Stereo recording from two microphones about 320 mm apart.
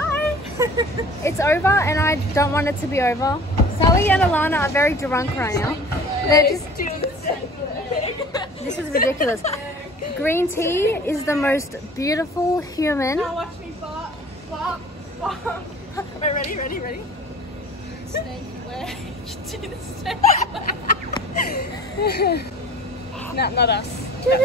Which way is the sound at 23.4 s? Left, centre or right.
Left.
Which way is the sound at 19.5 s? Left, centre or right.
Centre.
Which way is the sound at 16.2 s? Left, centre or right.
Left.